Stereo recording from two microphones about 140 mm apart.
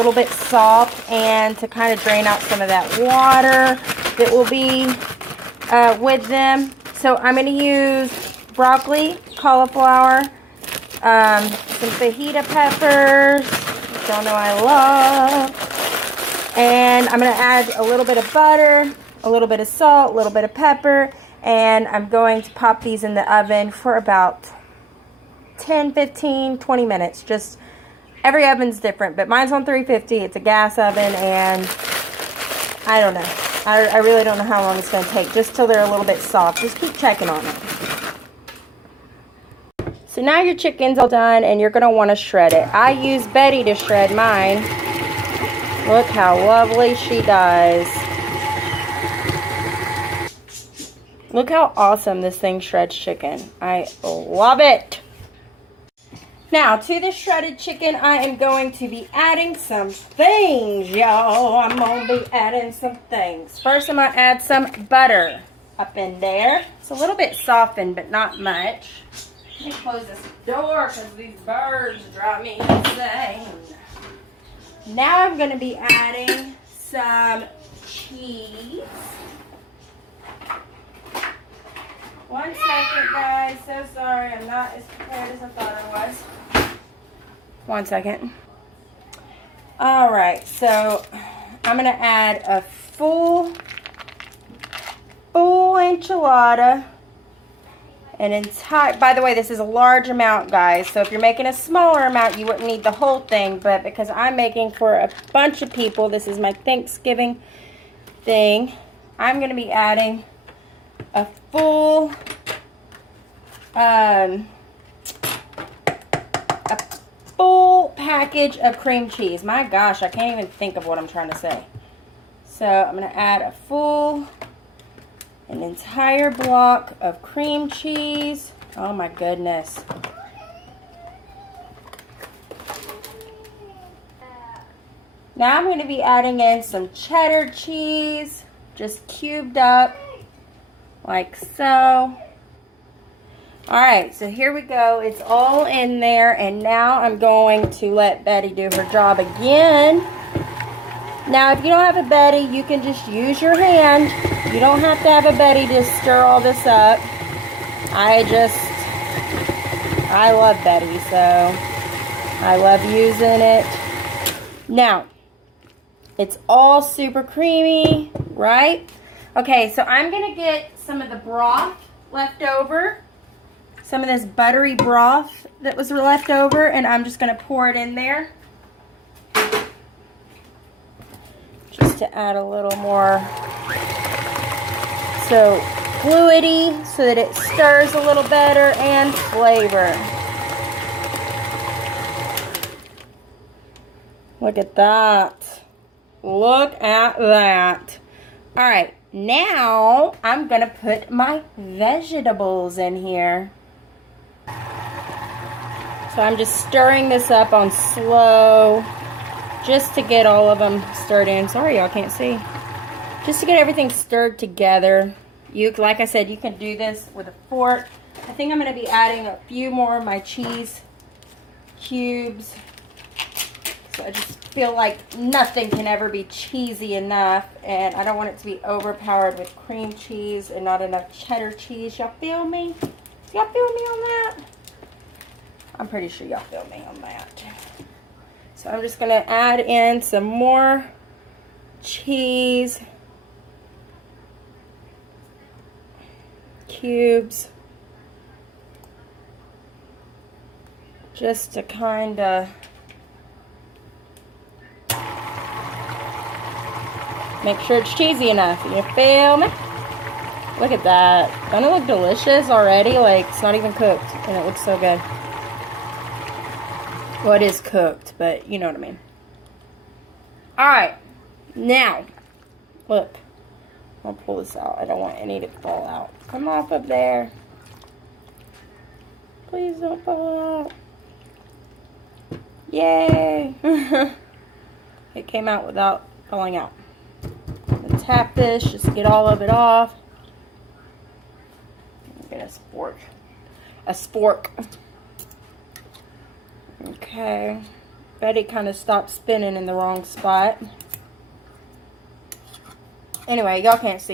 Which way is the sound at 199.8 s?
25° right (ahead or behind).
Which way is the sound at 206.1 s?
45° right (ahead or behind).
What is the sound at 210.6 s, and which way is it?
A woman's voice, 40° right (ahead or behind).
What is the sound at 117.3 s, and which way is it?
A woman's voice, 50° left (ahead or behind).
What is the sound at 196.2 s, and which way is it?
A woman's voice, 55° right (ahead or behind).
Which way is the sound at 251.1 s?
80° right.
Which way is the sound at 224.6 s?
35° left (ahead or behind).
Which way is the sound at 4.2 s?
15° right (ahead or behind).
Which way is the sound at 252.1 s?
5° right (ahead or behind).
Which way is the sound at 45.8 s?
Centre (ahead or behind).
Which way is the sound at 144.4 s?
15° right (ahead or behind).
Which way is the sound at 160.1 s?
60° right (ahead or behind).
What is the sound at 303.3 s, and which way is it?
A woman's voice, 30° right (ahead or behind).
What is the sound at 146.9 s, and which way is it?
Speech, 45° right (ahead or behind).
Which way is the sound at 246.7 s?
75° right (ahead or behind).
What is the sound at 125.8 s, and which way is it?
A woman's voice, 45° left (ahead or behind).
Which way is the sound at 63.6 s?
30° left (ahead or behind).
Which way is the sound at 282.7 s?
50° right (ahead or behind).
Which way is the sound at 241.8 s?
70° right (ahead or behind).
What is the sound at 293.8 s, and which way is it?
Speech, 45° right (ahead or behind).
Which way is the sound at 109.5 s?
15° left (ahead or behind).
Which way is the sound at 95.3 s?
15° right (ahead or behind).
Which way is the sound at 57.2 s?
45° left (ahead or behind).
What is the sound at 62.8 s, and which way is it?
A woman's voice, 65° left (ahead or behind).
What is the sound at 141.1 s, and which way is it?
A woman's voice, 10° left (ahead or behind).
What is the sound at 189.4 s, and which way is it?
Speech, 35° right (ahead or behind).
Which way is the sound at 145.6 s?
60° right (ahead or behind).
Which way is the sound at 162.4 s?
80° right.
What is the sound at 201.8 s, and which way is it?
A woman's voice, 40° left (ahead or behind).